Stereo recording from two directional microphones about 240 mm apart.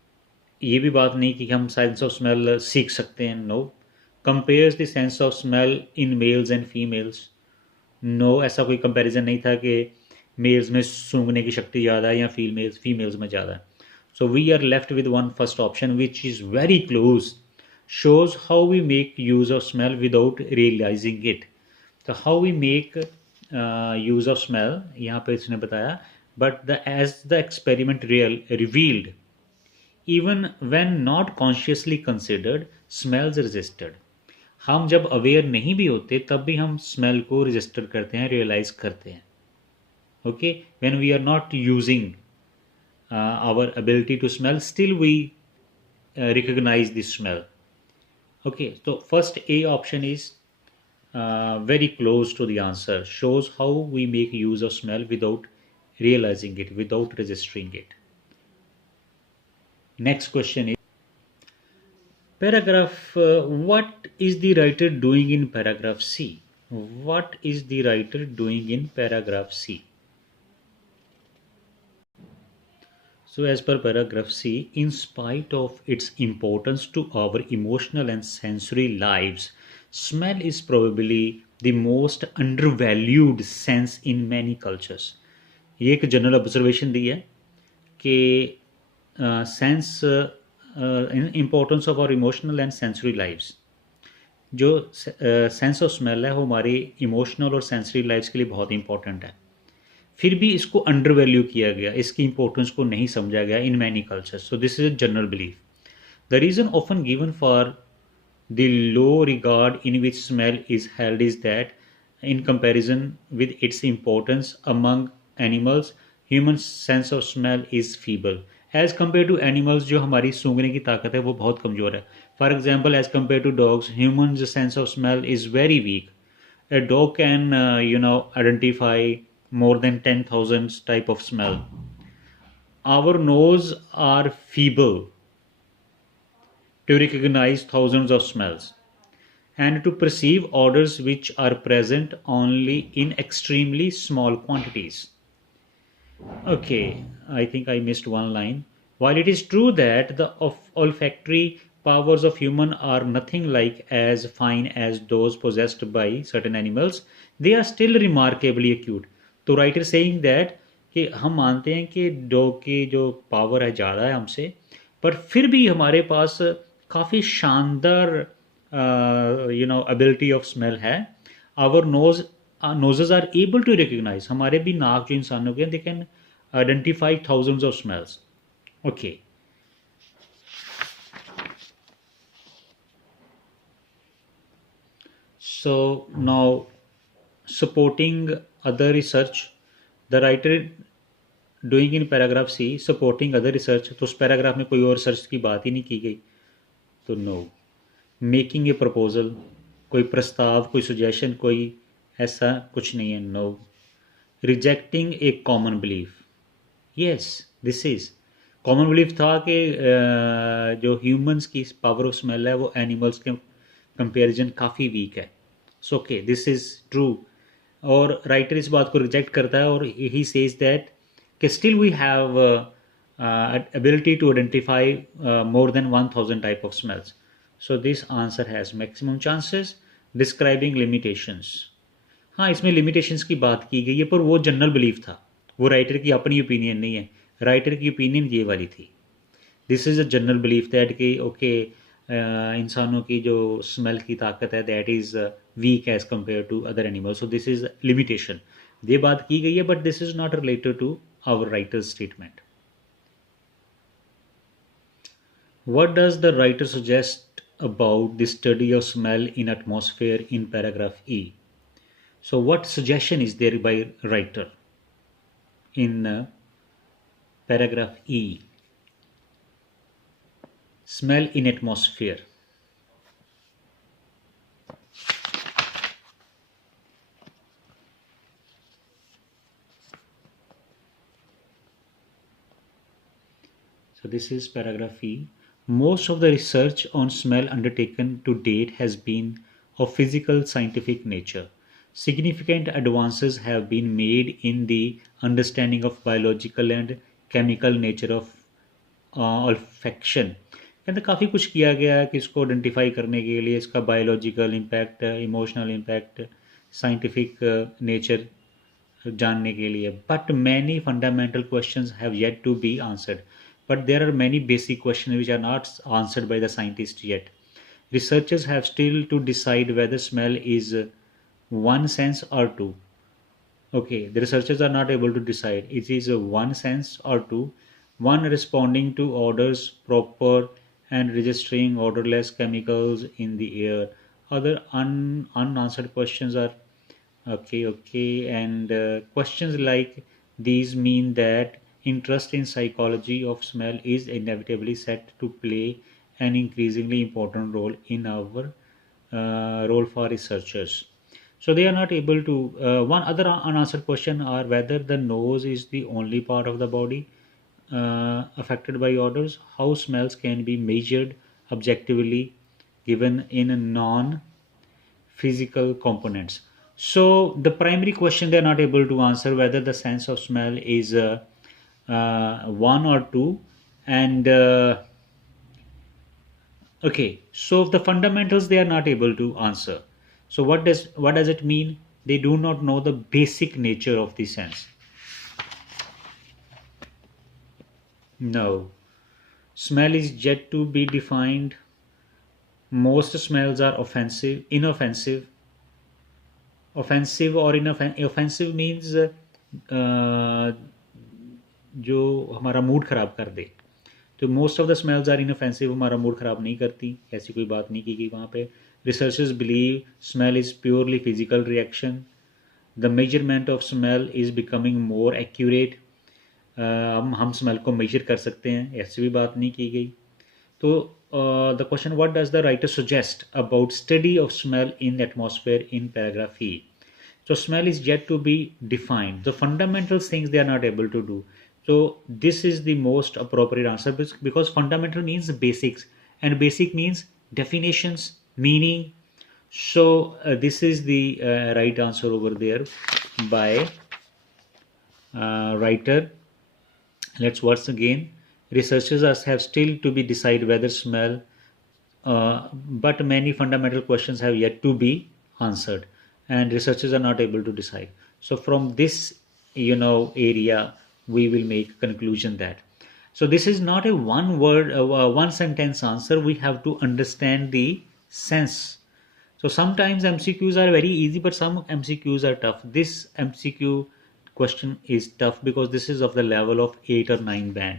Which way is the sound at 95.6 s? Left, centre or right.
Left.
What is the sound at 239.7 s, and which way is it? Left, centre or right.
Speech, left.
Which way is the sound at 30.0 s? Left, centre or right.
Left.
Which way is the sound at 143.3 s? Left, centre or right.
Left.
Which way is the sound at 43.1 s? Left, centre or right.
Left.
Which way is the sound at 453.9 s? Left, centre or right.
Left.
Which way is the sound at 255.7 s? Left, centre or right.
Left.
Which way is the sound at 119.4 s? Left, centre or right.
Left.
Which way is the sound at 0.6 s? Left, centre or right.
Left.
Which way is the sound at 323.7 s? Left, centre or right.
Left.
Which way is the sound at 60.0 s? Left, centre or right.
Left.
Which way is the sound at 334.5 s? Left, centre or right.
Left.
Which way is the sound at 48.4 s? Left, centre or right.
Left.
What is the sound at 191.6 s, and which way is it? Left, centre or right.
Speech, left.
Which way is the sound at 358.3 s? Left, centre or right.
Left.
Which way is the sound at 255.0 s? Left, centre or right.
Left.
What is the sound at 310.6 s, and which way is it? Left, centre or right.
Speech, left.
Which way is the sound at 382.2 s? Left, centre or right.
Left.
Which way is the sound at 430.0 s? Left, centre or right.
Left.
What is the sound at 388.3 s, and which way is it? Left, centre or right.
Speech, left.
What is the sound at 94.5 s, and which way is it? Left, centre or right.
Speech, left.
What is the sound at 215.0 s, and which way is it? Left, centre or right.
Speech, left.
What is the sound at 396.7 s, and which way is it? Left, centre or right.
Speech, left.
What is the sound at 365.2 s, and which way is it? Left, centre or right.
Speech, left.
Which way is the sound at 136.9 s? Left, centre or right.
Left.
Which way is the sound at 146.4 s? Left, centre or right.
Left.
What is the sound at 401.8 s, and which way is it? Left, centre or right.
Speech, left.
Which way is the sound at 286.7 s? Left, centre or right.
Left.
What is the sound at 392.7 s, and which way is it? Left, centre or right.
Speech, left.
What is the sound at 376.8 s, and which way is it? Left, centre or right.
Speech, left.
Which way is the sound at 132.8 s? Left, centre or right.
Left.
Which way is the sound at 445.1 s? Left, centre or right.
Left.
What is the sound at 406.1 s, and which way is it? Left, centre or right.
Speech, left.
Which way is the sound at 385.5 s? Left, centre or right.
Left.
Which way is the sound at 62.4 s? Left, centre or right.
Left.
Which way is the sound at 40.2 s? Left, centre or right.
Left.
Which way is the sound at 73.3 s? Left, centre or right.
Left.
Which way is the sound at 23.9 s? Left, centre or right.
Left.